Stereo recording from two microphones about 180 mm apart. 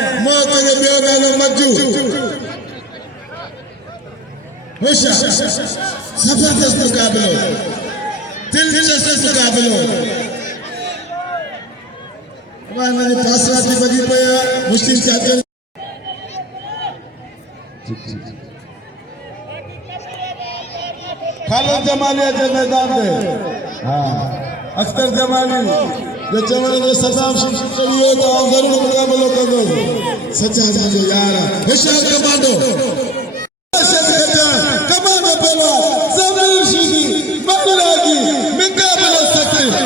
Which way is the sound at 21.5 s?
5° left (ahead or behind).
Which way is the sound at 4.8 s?
70° left (ahead or behind).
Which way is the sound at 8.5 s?
70° left (ahead or behind).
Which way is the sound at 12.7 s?
65° left (ahead or behind).